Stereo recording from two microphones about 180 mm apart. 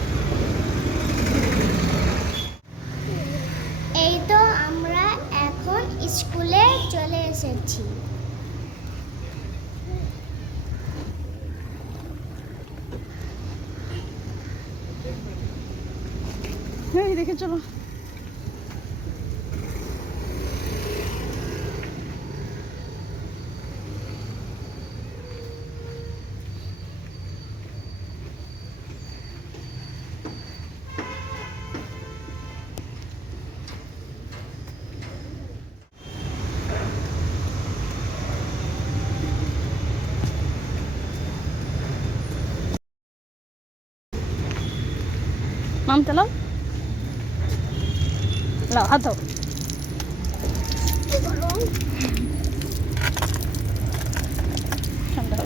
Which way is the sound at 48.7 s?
10° left (ahead or behind).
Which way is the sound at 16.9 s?
15° left (ahead or behind).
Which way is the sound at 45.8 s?
5° left (ahead or behind).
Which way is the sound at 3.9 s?
50° right (ahead or behind).